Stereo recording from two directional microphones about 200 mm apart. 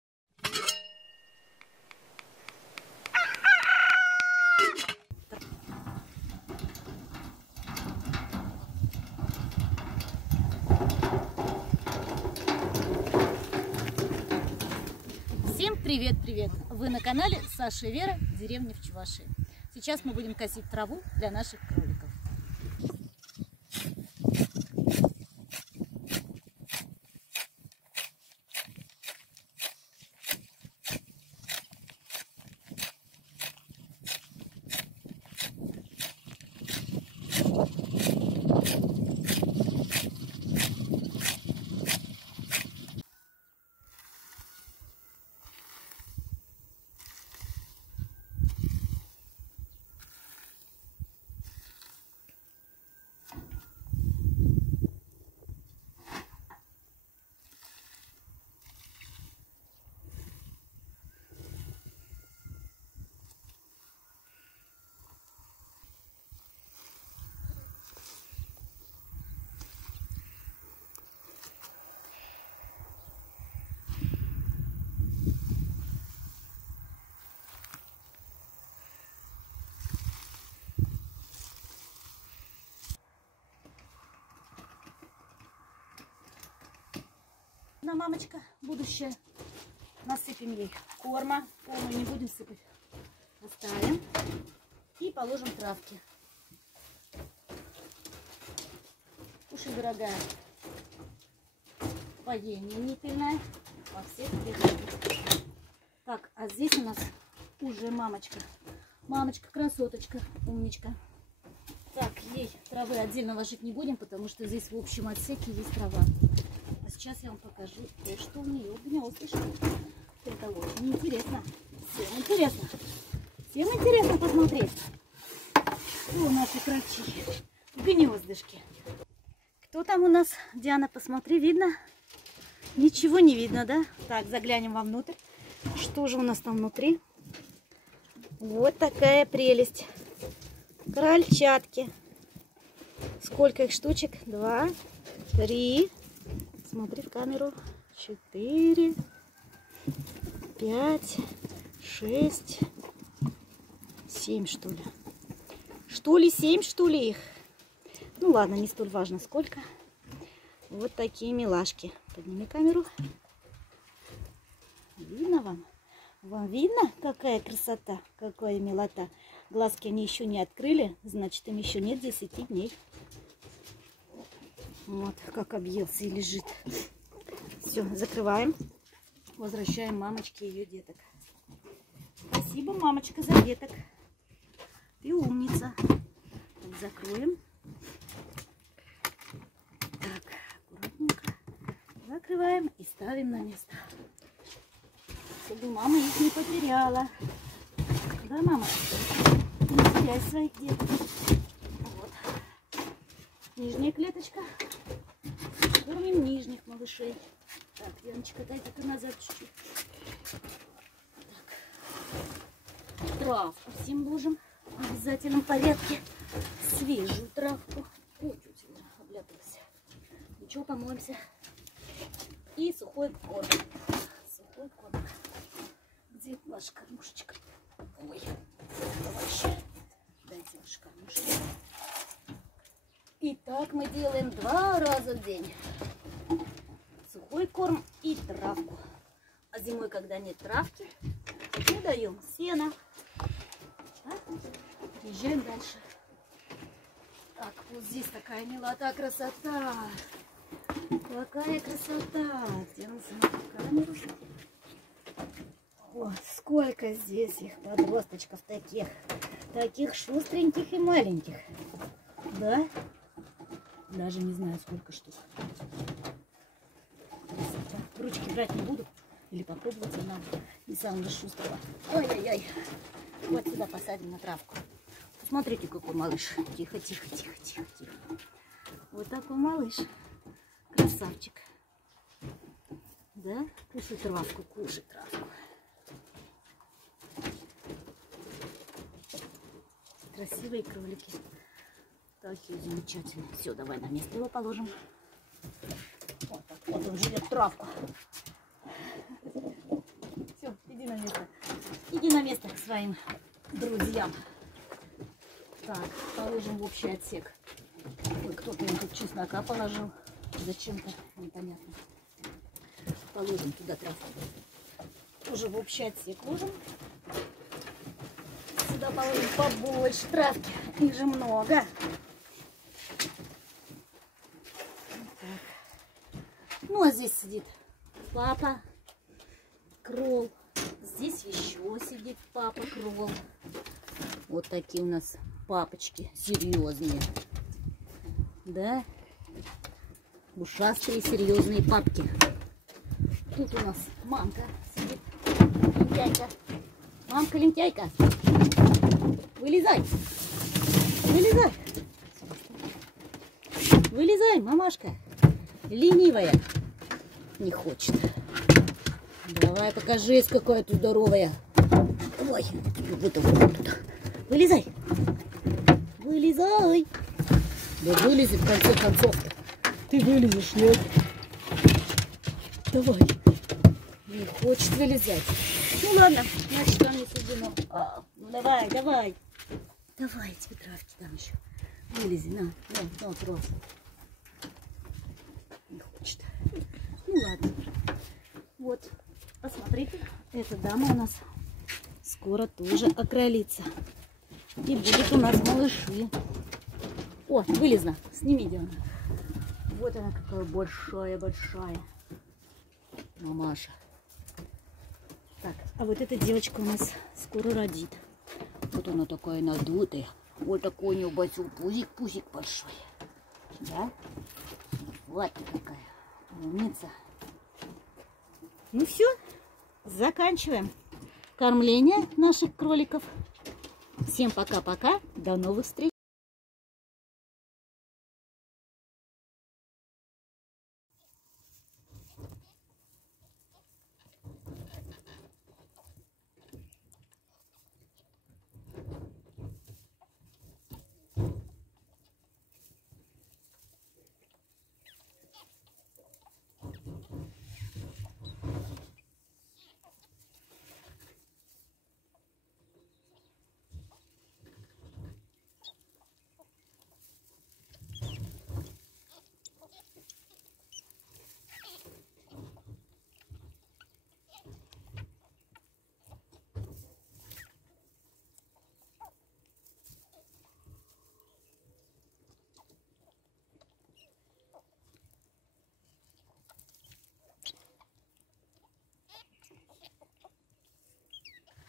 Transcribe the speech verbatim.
Всем привет-привет! Вы на канале Саша и Вера, деревня в Чувашии. Сейчас мы будем косить траву для наших кроликов. Мамочка будущая, насыпем ей корма, полную не будем сыпать, оставим и положим травки. Кушай, дорогая, поение не пильное во всех режимах. Так, а здесь у нас уже мамочка, мамочка, красоточка, умничка. Так, ей травы отдельно ложить не будем, потому что здесь в общем отсеке есть трава. Сейчас я вам покажу, что у нее гнездышко. Это очень интересно. Всем интересно. Всем интересно посмотреть, что у нашей крольчихи в гнездышке. Кто там у нас? Диана, посмотри, видно? Ничего не видно, да? Так, заглянем вовнутрь. Что же у нас там внутри? Вот такая прелесть. Крольчатки. Сколько их штучек? Два, три. Смотри в камеру. Четыре, пять, шесть, семь, что ли. Что ли, семь, что ли их? Ну ладно, не столь важно сколько. Вот такие милашки. Подними камеру. Видно вам? Вам видно, какая красота, какая милота? Глазки они еще не открыли, значит, им еще нет десяти дней. Вот как объелся и лежит. Все, закрываем. Возвращаем мамочке ее деток. Спасибо, мамочка, за деток. Ты умница. Так, закроем. Так, аккуратненько. Закрываем и ставим на место. Чтобы мама их не потеряла. Да, мама? Не теряй своих деток. Вот. Нижняя клеточка. Кормим нижних малышей. Так, Яночка, дай-ка назад чуть-чуть. Травку всем ложим в обязательном порядке. Свежую травку. Ой, чуть не обляпалась. Ничего, помоемся. И сухой корм. Сухой корм. Где ваша кормушечка? Ой, вообще. Дайте вашу кормушечку. И так мы делаем два раза в день. Сухой корм и травку. А зимой, когда нет травки, мы даем сено. Так, приезжаем дальше. Так, вот здесь такая милота, красота. Какая красота. Где назову камеру? Вот, сколько здесь их подросточков таких. Таких шустреньких и маленьких. Да? Даже не знаю, сколько штук. Ручки брать не буду. Или попробовать она не самого шустрого. Ой-ой-ой. Вот сюда посадим на травку. Смотрите, какой малыш. Тихо, тихо, тихо, тихо, тихо. Вот такой малыш. Красавчик. Да? Кушай травку, кушай травку. Красивые кролики. Такие замечательные. Все, давай на место его положим. Вот так вот он жрет травку. Все, иди на место. Иди на место к своим друзьям. Так, положим в общий отсек. Ой, кто-то им тут чеснока положил. Зачем-то, непонятно. Положим туда травку. Тоже в общий отсек ложим. Сюда положим побольше травки. Их же много. Ну, а здесь сидит папа крол. Здесь еще сидит папа крол. Вот такие у нас папочки серьезные. Да? Ушастые серьезные папки. Тут у нас мамка сидит. Лентяйка. Мамка лентяйка. Вылезай. Вылезай. Вылезай, мамашка. Ленивая. Не хочет. Давай покажись, какая ты здоровая. Ой, вылезай. Вылезай. Да вылези в конце концов. Ты вылезешь, нет? Давай. Не хочет вылезать. Ну ладно, значит он не суждено. А, ну давай, давай. Давай, тебе травки там еще. Вылези, на, на, на, трос. Не хочет. Ну ладно. Вот, посмотрите, эта дама у нас скоро тоже окролится. И будет у нас малыши. О, вылезла. Сними, Диана. Вот она какая большая-большая. Мамаша. Так, а вот эта девочка у нас скоро родит. Вот она такая надутая. Вот такой у нее большой пузик, пузик большой. Да? Вот такая умница. Ну все, заканчиваем кормление наших кроликов. Всем пока-пока, до новых встреч.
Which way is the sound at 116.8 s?
30° right (ahead or behind).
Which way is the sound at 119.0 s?
10° left (ahead or behind).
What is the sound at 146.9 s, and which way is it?
Speech, 5° right (ahead or behind).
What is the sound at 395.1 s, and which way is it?
Speech, 10° left (ahead or behind).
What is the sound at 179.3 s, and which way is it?
Speech, 5° right (ahead or behind).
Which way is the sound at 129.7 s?
5° left (ahead or behind).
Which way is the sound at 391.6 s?
Centre (ahead or behind).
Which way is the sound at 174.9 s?
10° left (ahead or behind).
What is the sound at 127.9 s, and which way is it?
Speech, 30° right (ahead or behind).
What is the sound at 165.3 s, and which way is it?
Speech, 20° left (ahead or behind).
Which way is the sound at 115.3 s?
15° right (ahead or behind).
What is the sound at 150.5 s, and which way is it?
Speech, centre (ahead or behind).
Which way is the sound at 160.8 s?
Centre (ahead or behind).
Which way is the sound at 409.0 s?
30° left (ahead or behind).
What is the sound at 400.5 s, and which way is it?
Speech, 5° right (ahead or behind).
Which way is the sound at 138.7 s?
5° right (ahead or behind).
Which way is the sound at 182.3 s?
10° left (ahead or behind).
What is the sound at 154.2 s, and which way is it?
Speech, centre (ahead or behind).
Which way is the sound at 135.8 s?
5° right (ahead or behind).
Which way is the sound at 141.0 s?
5° right (ahead or behind).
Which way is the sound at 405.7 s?
40° left (ahead or behind).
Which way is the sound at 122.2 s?
Centre (ahead or behind).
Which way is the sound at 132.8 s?
Centre (ahead or behind).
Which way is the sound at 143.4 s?
Centre (ahead or behind).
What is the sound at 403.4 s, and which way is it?
Speech, 45° left (ahead or behind).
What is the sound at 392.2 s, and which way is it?
Speech, 30° left (ahead or behind).